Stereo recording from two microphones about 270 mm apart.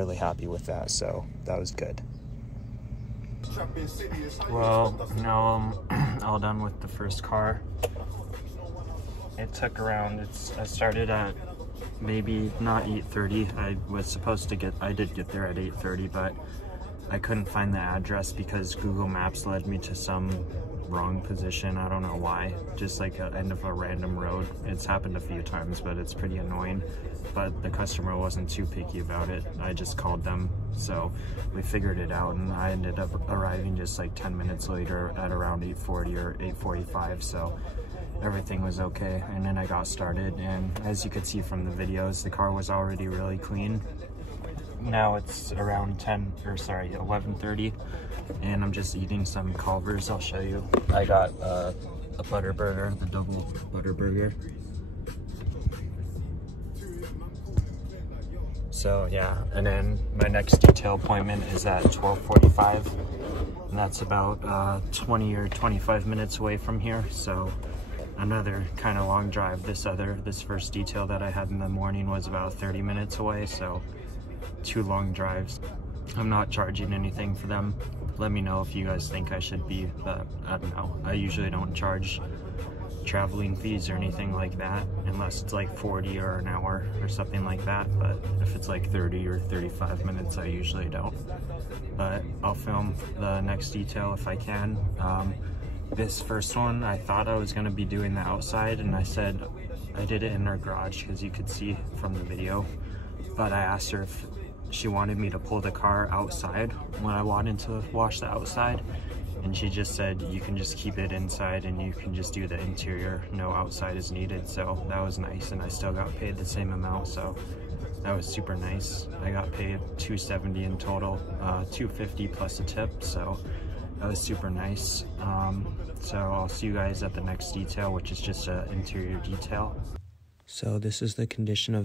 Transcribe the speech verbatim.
Really happy with that, so that was good. Well, now I'm all done with the first car. It took around, it's, I started at maybe not eight thirty. I was supposed to get, I did get there at eight thirty, but I couldn't find the address because Google Maps led me to some wrong position. I don't know why, just like the end of a random road. It's happened a few times, but it's pretty annoying. But the customer wasn't too picky about it. I just called them, so we figured it out, and I ended up arriving just like ten minutes later at around eight forty or eight forty-five, so everything was okay. And then I got started, and as you could see from the videos, the car was already really clean. Now it's around ten, or sorry, eleven thirty, and I'm just eating some Culver's. I'll show you. I got uh, a butter burger, the double butter burger. So yeah, and then my next detail appointment is at twelve forty-five, and that's about uh, twenty or twenty-five minutes away from here. So another kind of long drive. This other, this first detail that I had in the morning was about thirty minutes away, so two long drives. I'm not charging anything for them. Let me know if you guys think I should be, but I don't know. I usually don't charge traveling fees or anything like that unless it's like forty or an hour or something like that, but if it's like thirty or thirty-five minutes, I usually don't. But I'll film the next detail if I can. Um, this first one, I thought I was going to be doing the outside, and I said I did it in her garage because you could see from the video, but I asked her if she wanted me to pull the car outside when I wanted to wash the outside, and she just said you can just keep it inside and you can just do the interior, no outside is needed. So that was nice, and I still got paid the same amount, so that was super nice. I got paid two seventy in total, uh, two fifty plus a tip, so that was super nice. Um, so I'll see you guys at the next detail, which is just an interior detail. So this is the condition of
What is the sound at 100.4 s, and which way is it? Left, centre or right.
Speech, right.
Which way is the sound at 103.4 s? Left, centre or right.
Right.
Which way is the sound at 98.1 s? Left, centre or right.
Right.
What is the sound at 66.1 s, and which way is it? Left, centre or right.
Speech, right.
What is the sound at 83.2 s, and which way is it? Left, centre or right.
Speech, right.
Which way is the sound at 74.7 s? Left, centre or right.
Right.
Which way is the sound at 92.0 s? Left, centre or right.
Right.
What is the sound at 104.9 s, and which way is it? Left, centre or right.
Speech, right.